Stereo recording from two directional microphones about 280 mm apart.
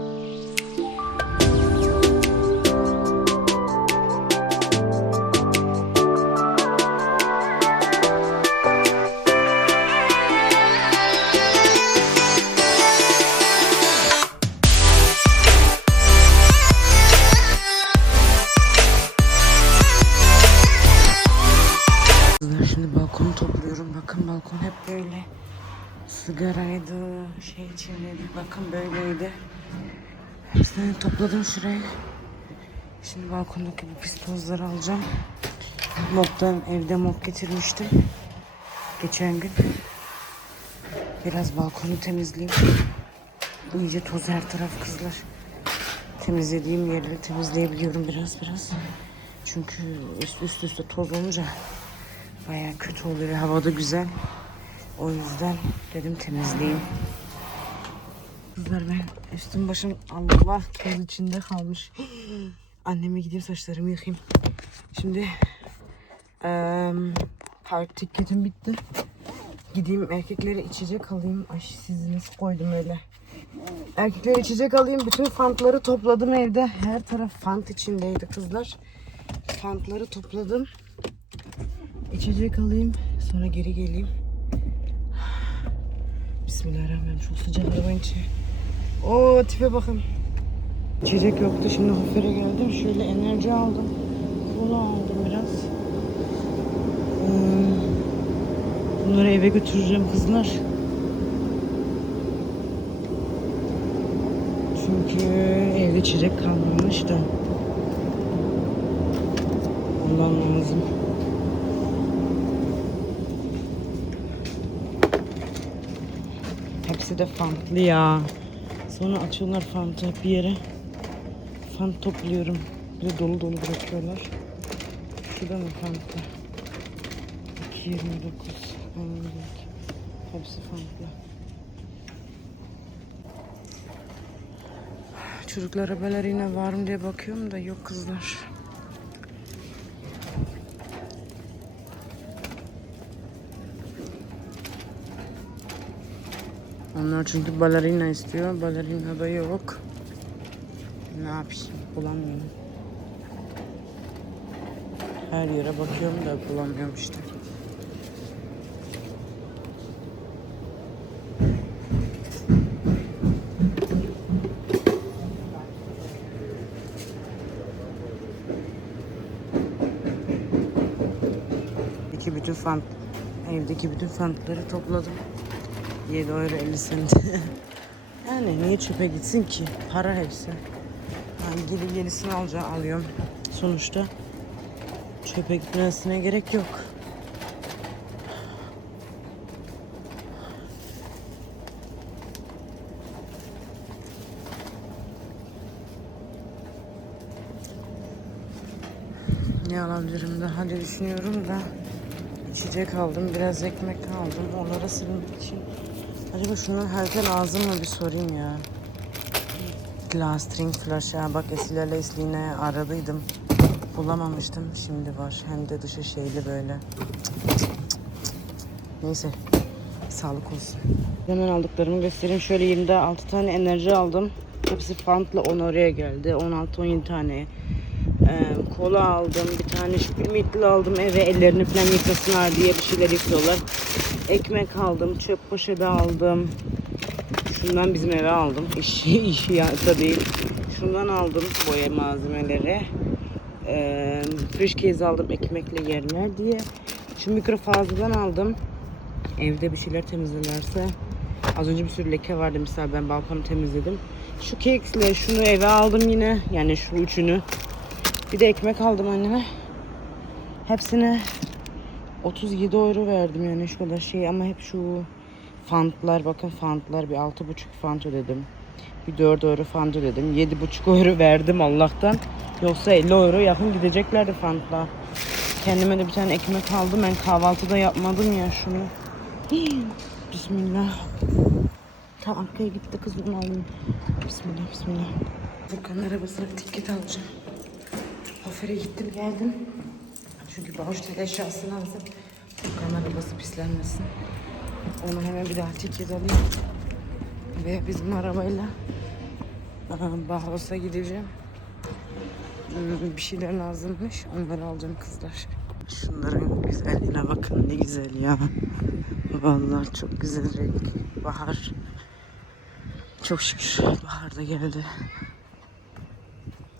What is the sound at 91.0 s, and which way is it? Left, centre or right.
Speech, centre.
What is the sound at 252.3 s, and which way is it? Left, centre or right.
Speech, centre.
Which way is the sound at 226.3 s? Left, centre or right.
Centre.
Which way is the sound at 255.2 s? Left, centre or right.
Centre.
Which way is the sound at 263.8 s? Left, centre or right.
Left.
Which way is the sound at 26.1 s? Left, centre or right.
Centre.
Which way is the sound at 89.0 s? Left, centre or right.
Centre.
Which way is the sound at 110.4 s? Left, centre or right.
Left.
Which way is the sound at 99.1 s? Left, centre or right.
Centre.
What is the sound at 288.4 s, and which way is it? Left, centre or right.
A woman's voice, centre.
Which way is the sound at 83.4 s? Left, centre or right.
Centre.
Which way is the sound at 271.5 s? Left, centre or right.
Centre.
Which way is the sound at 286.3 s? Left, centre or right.
Centre.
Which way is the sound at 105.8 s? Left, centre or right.
Right.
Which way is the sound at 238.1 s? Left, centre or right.
Centre.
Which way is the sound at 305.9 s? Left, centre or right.
Centre.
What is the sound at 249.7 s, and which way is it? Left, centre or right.
Speech, centre.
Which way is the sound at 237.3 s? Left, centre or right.
Centre.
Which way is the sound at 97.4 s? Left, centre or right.
Centre.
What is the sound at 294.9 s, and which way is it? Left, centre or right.
Speech, centre.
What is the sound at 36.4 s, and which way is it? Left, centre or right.
Speech, centre.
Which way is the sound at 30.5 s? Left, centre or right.
Centre.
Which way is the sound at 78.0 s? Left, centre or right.
Centre.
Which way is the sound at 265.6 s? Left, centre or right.
Left.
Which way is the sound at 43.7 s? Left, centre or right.
Centre.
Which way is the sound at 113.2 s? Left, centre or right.
Centre.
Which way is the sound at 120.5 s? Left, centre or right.
Centre.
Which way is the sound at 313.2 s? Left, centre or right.
Centre.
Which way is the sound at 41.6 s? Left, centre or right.
Centre.